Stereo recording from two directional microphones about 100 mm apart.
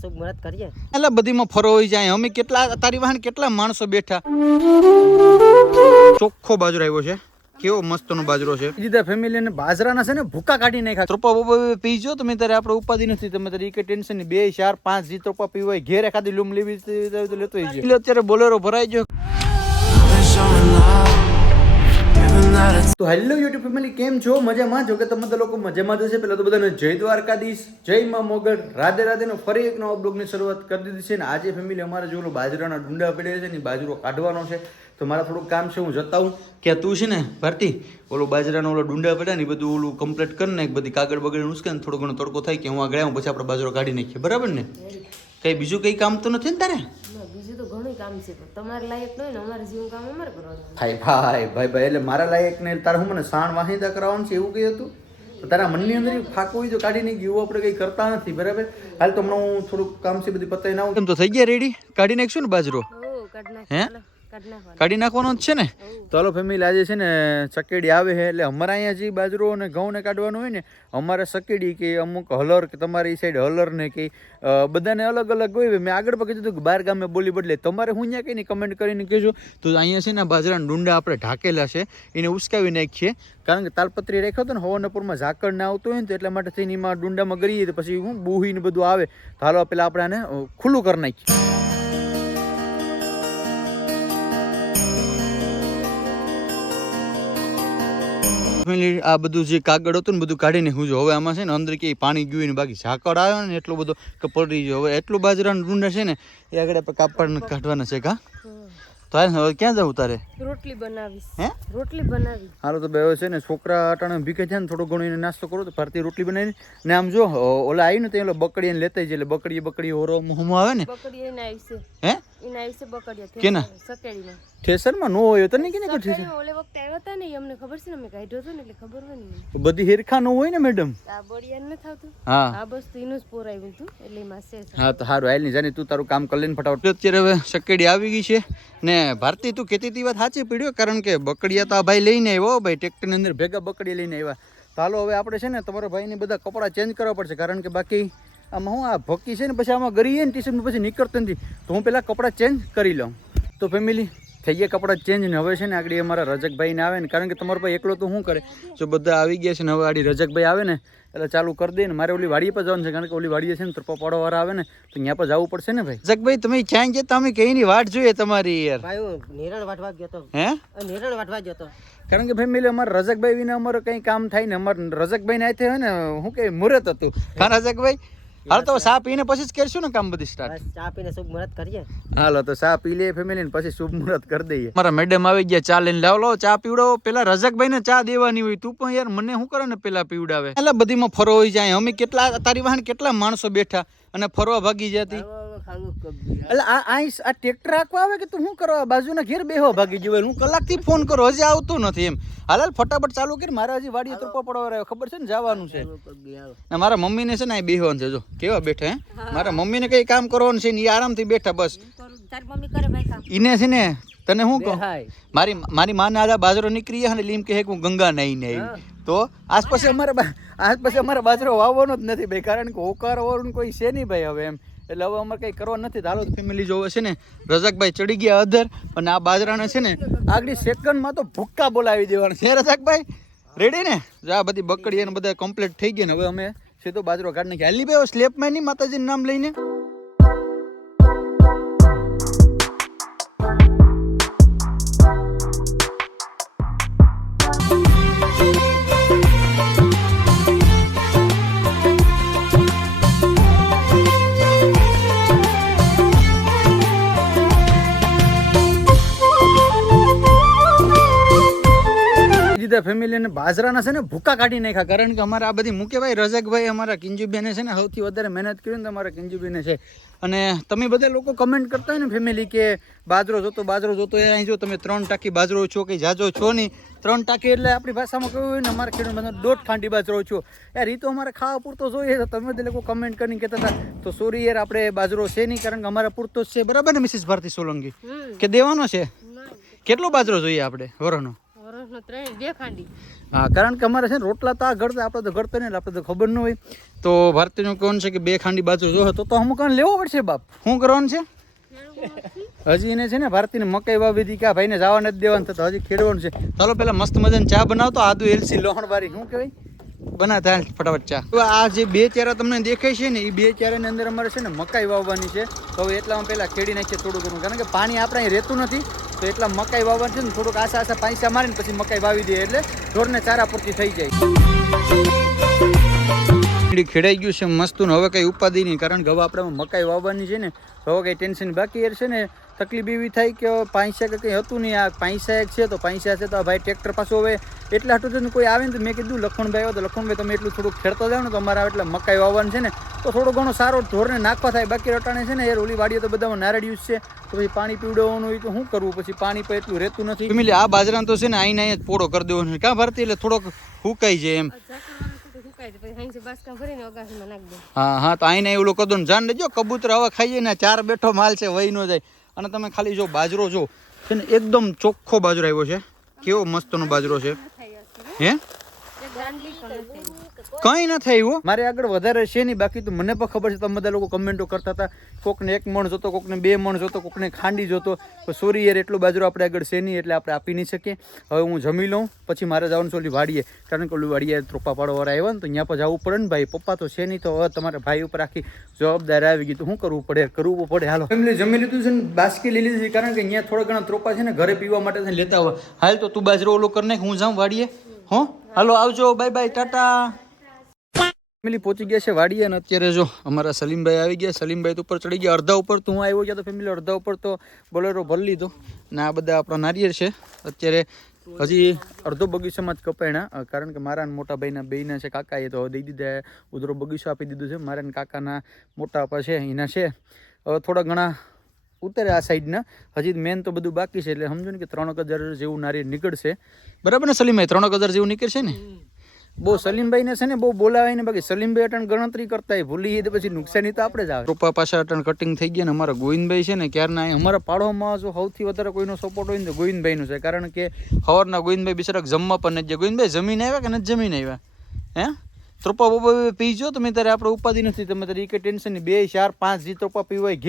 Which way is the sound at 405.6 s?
35° left (ahead or behind).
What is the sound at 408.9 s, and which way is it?
Speech, 5° left (ahead or behind).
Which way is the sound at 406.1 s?
20° left (ahead or behind).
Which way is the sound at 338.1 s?
20° left (ahead or behind).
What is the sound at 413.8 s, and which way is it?
Speech, 20° left (ahead or behind).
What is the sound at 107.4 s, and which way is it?
A man's voice, 5° left (ahead or behind).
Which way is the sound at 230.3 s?
15° left (ahead or behind).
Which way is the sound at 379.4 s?
10° left (ahead or behind).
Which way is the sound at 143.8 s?
15° left (ahead or behind).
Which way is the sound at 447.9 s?
15° left (ahead or behind).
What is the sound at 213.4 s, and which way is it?
A man's voice, 15° left (ahead or behind).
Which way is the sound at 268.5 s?
10° left (ahead or behind).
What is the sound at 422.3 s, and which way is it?
Speech, 15° left (ahead or behind).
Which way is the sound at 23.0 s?
10° left (ahead or behind).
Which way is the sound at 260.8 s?
Centre (ahead or behind).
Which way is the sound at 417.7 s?
15° left (ahead or behind).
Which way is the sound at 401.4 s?
10° left (ahead or behind).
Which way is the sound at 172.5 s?
20° left (ahead or behind).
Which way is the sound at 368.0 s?
5° left (ahead or behind).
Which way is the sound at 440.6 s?
30° left (ahead or behind).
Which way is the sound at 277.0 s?
20° left (ahead or behind).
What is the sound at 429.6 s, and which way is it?
Speech, 20° left (ahead or behind).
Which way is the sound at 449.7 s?
15° left (ahead or behind).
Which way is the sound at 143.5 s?
30° left (ahead or behind).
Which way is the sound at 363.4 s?
15° left (ahead or behind).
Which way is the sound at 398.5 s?
15° left (ahead or behind).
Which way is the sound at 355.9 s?
5° left (ahead or behind).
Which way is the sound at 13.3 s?
15° left (ahead or behind).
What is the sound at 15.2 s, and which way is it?
Speech, 15° left (ahead or behind).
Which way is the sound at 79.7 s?
45° left (ahead or behind).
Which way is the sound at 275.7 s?
5° right (ahead or behind).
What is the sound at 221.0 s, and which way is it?
Speech, 20° left (ahead or behind).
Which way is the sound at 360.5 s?
15° right (ahead or behind).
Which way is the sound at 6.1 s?
10° left (ahead or behind).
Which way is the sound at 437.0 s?
30° left (ahead or behind).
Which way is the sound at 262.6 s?
10° left (ahead or behind).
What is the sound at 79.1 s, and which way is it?
Speech, 80° left.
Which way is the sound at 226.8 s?
Centre (ahead or behind).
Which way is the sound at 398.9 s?
5° left (ahead or behind).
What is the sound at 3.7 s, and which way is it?
Speech, 15° left (ahead or behind).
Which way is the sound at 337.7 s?
35° left (ahead or behind).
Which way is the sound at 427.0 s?
5° left (ahead or behind).